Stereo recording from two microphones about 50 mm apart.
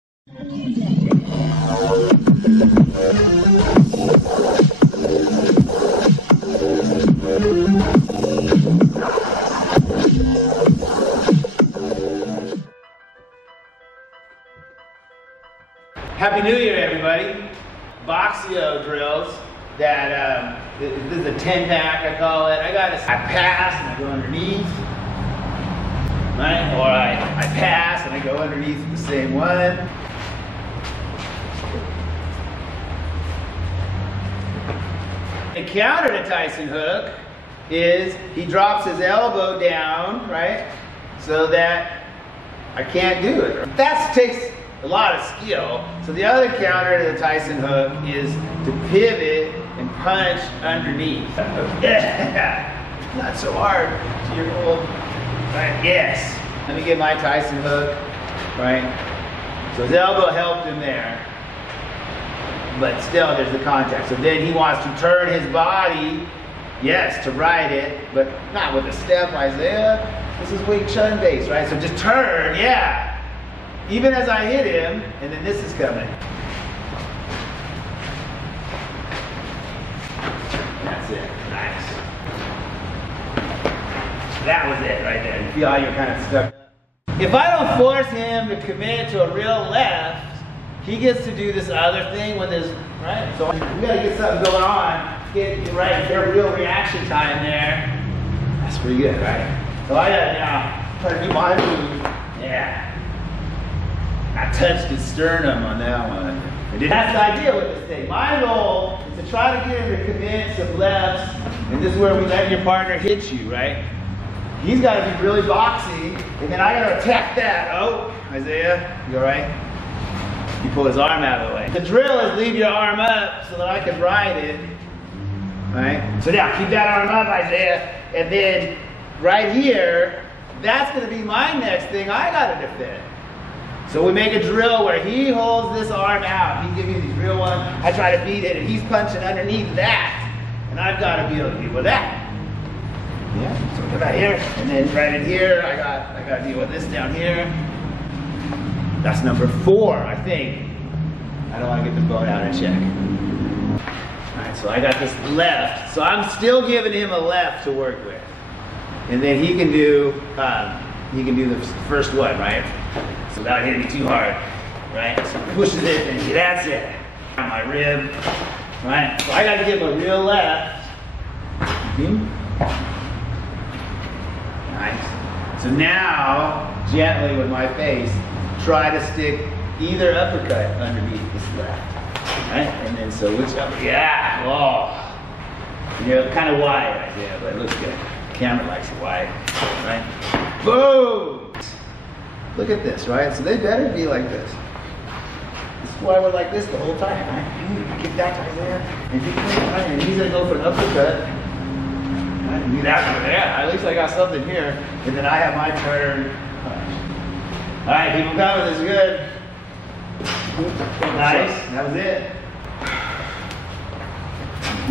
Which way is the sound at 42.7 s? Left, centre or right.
Centre.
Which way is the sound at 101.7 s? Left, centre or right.
Right.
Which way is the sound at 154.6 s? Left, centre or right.
Right.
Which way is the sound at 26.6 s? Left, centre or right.
Right.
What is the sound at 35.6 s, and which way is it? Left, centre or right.
A man's voice, centre.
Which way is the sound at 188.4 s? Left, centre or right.
Right.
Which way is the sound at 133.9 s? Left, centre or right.
Centre.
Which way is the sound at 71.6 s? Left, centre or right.
Centre.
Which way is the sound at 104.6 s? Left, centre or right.
Centre.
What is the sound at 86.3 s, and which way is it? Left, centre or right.
A man's voice, centre.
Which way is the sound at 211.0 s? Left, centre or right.
Right.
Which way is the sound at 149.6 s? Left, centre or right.
Centre.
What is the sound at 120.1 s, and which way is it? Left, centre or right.
A man's voice, left.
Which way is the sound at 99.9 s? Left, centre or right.
Centre.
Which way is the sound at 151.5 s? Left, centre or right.
Centre.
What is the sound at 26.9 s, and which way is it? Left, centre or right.
A man's voice, centre.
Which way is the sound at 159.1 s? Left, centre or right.
Right.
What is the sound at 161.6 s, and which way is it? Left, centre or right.
A man's voice, right.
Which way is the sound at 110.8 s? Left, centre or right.
Centre.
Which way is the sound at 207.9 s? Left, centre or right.
Right.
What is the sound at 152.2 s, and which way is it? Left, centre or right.
Speech, centre.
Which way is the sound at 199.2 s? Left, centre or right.
Right.